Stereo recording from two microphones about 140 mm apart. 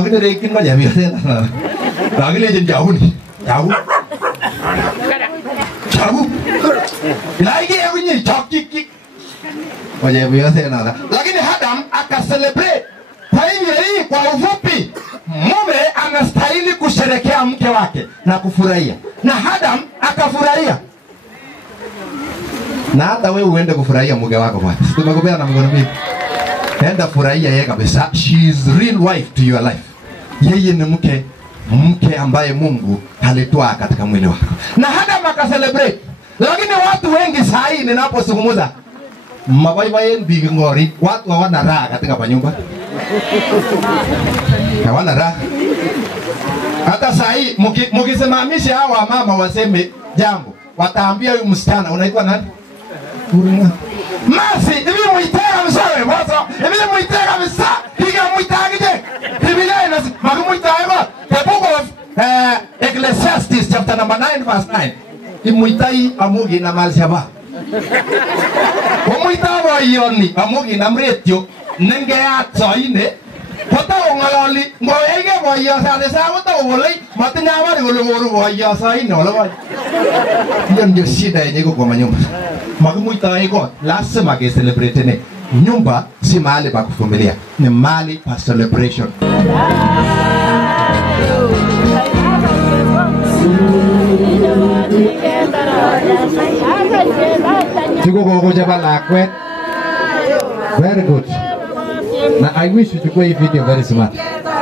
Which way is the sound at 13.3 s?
25° left (ahead or behind).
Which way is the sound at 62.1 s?
15° left (ahead or behind).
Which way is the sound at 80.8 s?
20° left (ahead or behind).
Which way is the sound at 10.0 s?
25° left (ahead or behind).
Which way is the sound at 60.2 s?
10° left (ahead or behind).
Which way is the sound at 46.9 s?
25° left (ahead or behind).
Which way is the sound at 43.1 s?
Centre (ahead or behind).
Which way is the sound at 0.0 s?
15° left (ahead or behind).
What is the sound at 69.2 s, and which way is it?
A man's voice, 15° left (ahead or behind).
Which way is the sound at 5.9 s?
Centre (ahead or behind).